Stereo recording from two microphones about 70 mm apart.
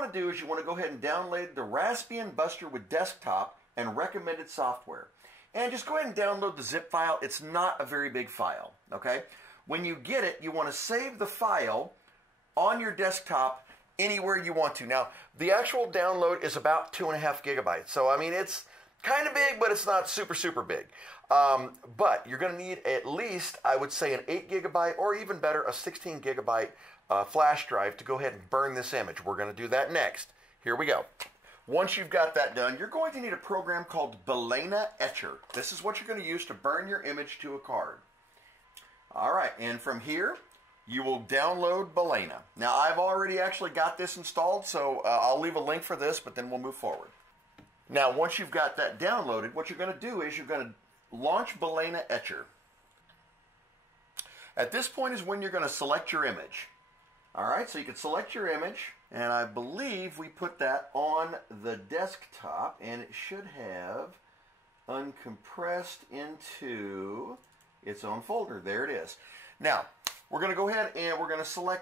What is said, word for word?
want to do is you want to go ahead and download the Raspbian Buster with desktop and recommended software. And just go ahead and download the zip file. It's not a very big file, okay? When you get it, you want to save the file on your desktop anywhere you want to. Now, the actual download is about two and a half gigabytes. So, I mean, it's kind of big, but it's not super, super big. Um, but you're going to need at least, I would say, an eight gigabyte or even better, a sixteen gigabyte uh, flash drive to go ahead and burn this image. We're going to do that next. Here we go. Once you've got that done, you're going to need a program called Balena Etcher. This is what you're going to use to burn your image to a card. All right, and from here, you will download Balena. Now, I've already actually got this installed, so uh, I'll leave a link for this, but then we'll move forward. Now, once you've got that downloaded, what you're going to do is you're going to launch Balena Etcher. At this point is when you're going to select your image. All right, so you can select your image, and I believe we put that on the desktop, and it should have uncompressed into its own folder. There it is. Now, we're going to go ahead and we're going to select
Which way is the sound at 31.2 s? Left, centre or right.
Right.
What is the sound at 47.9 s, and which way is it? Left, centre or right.
Speech, right.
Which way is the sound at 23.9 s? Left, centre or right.
Centre.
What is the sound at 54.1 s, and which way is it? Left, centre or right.
Speech, right.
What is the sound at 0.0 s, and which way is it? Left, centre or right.
A man's voice, right.